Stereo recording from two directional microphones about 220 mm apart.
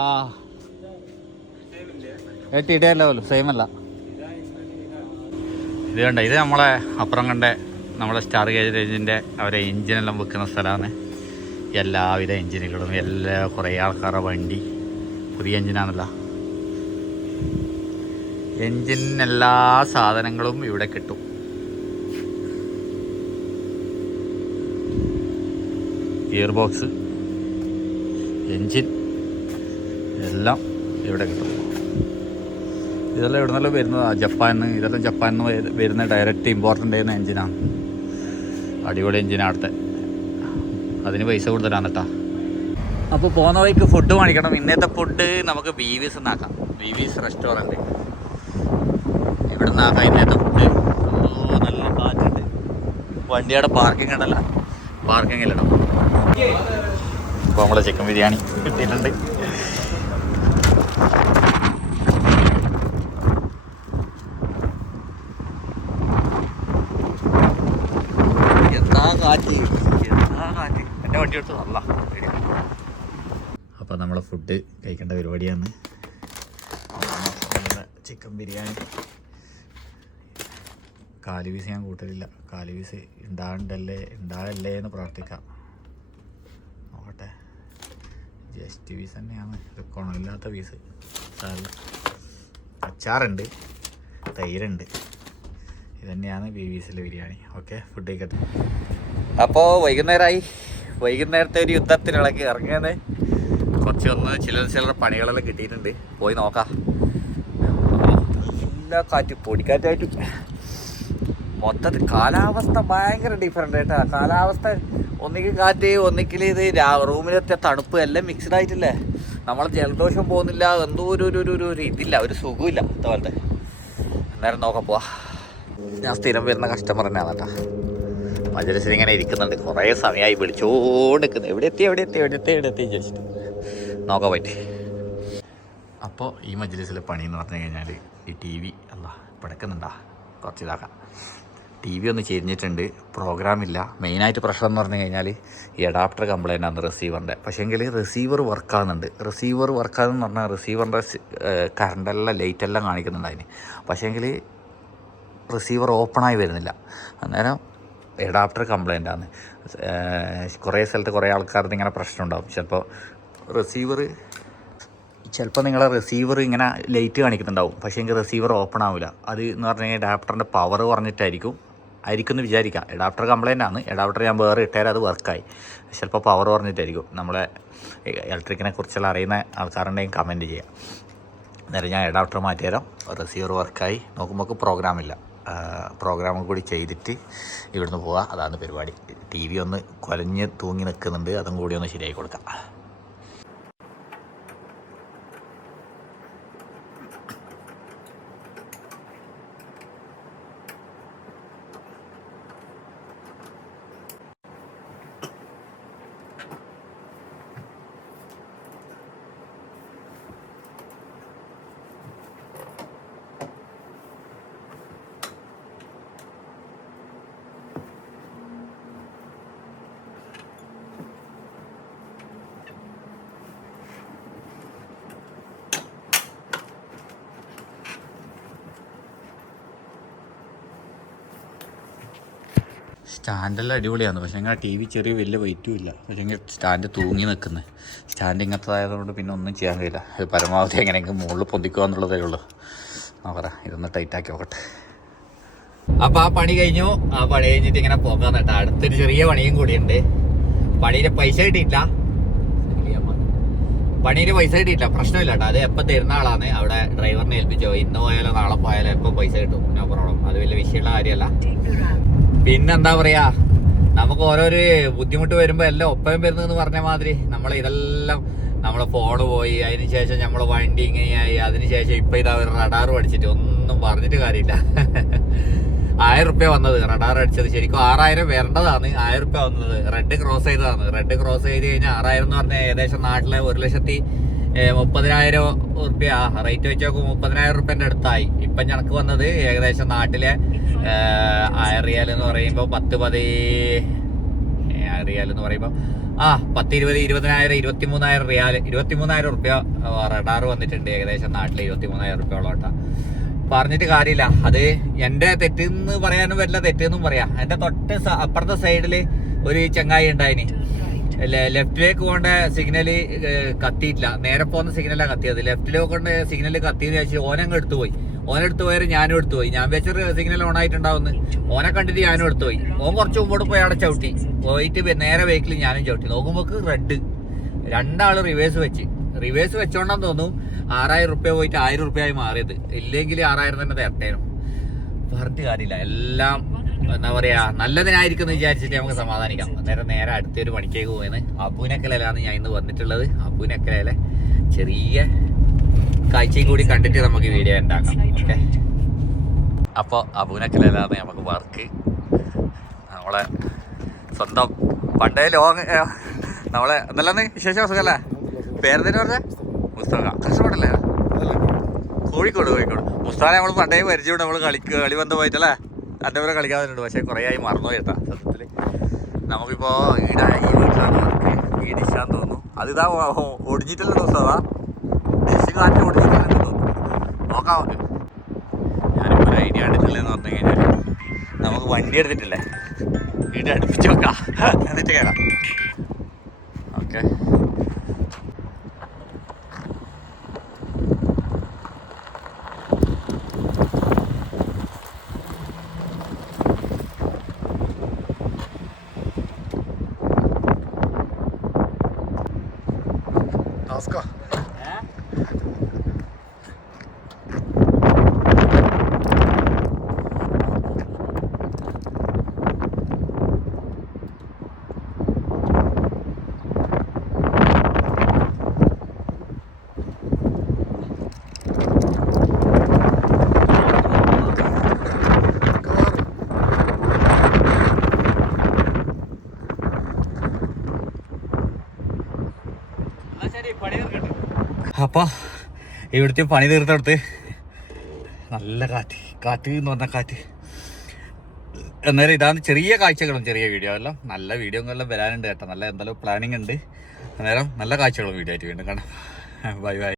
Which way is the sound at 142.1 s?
10° left (ahead or behind).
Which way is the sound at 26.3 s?
10° left (ahead or behind).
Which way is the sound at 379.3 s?
5° left (ahead or behind).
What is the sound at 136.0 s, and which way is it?
Speech, 20° left (ahead or behind).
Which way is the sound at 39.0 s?
5° left (ahead or behind).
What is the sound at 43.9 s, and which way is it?
Speech, 5° left (ahead or behind).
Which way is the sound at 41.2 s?
Centre (ahead or behind).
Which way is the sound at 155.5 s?
15° left (ahead or behind).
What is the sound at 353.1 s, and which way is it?
Speech, 10° left (ahead or behind).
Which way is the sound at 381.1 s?
15° left (ahead or behind).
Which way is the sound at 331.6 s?
Centre (ahead or behind).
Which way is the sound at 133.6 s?
5° left (ahead or behind).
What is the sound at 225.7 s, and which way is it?
Typewriter, centre (ahead or behind).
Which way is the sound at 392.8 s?
5° left (ahead or behind).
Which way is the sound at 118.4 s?
Centre (ahead or behind).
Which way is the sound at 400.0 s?
30° right (ahead or behind).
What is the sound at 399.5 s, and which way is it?
Boat, 30° right (ahead or behind).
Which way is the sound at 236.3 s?
25° left (ahead or behind).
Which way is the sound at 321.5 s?
5° right (ahead or behind).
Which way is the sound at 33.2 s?
10° left (ahead or behind).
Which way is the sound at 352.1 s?
5° left (ahead or behind).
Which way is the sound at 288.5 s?
5° right (ahead or behind).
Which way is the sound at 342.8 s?
5° right (ahead or behind).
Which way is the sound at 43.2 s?
10° right (ahead or behind).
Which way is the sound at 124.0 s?
5° left (ahead or behind).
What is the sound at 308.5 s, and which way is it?
Speech, 5° right (ahead or behind).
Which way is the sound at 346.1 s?
5° right (ahead or behind).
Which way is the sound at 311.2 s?
5° right (ahead or behind).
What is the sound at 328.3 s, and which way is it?
Speech, 5° right (ahead or behind).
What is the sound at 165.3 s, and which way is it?
Speech, 15° left (ahead or behind).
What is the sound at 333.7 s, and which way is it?
Speech, 10° right (ahead or behind).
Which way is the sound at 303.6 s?
5° right (ahead or behind).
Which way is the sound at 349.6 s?
Centre (ahead or behind).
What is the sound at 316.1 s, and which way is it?
Speech, 5° right (ahead or behind).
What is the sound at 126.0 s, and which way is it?
Speech, 10° left (ahead or behind).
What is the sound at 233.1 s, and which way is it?
Speech, 20° left (ahead or behind).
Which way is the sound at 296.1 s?
5° right (ahead or behind).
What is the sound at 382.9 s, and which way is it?
Speech, centre (ahead or behind).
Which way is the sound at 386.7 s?
15° left (ahead or behind).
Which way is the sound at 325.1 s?
5° right (ahead or behind).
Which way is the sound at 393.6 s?
30° right (ahead or behind).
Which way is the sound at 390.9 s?
15° left (ahead or behind).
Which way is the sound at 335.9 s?
5° right (ahead or behind).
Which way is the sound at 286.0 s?
5° right (ahead or behind).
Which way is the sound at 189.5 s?
15° left (ahead or behind).